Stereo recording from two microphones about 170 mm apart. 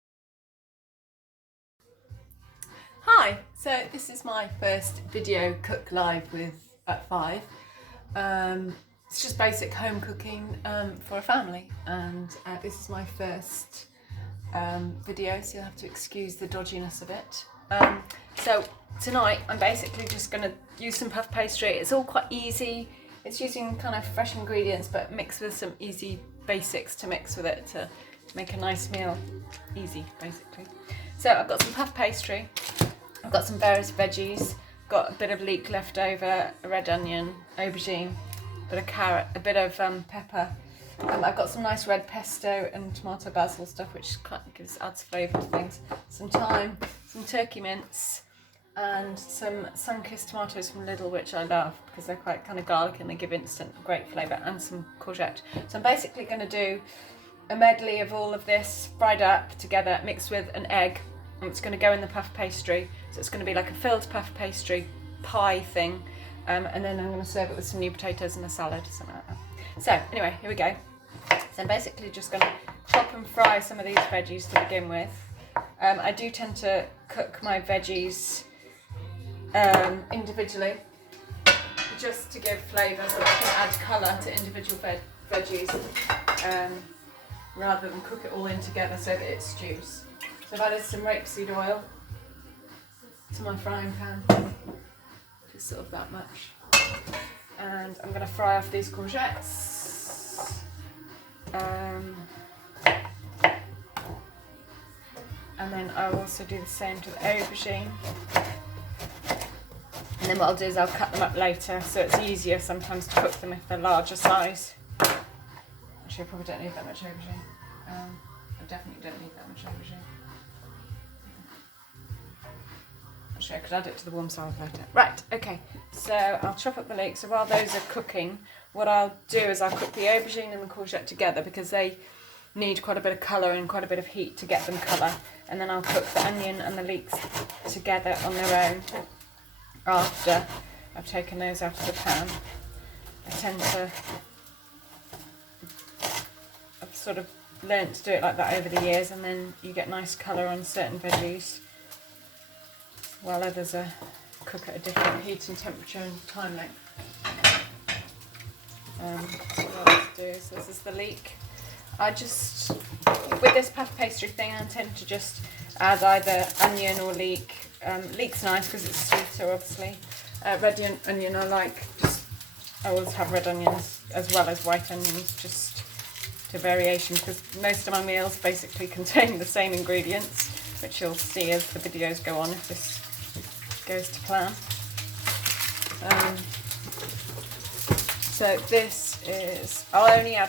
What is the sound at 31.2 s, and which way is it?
A woman's voice, 5° left (ahead or behind).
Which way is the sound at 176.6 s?
10° left (ahead or behind).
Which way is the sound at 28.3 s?
Centre (ahead or behind).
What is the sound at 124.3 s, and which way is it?
Speech, 15° left (ahead or behind).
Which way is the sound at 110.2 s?
5° left (ahead or behind).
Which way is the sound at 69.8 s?
5° left (ahead or behind).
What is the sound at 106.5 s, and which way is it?
Speech, 5° left (ahead or behind).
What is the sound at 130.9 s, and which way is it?
Speech, 10° left (ahead or behind).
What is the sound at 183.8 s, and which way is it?
Speech, 10° left (ahead or behind).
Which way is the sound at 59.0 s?
5° left (ahead or behind).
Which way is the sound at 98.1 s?
15° left (ahead or behind).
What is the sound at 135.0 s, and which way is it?
Speech, 10° left (ahead or behind).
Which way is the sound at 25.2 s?
10° left (ahead or behind).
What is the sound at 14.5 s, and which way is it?
A woman's voice, 15° left (ahead or behind).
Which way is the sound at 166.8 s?
Centre (ahead or behind).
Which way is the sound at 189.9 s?
15° left (ahead or behind).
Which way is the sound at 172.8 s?
5° left (ahead or behind).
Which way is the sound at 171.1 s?
60° left (ahead or behind).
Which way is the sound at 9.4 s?
20° left (ahead or behind).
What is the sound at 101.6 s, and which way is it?
Speech, 15° left (ahead or behind).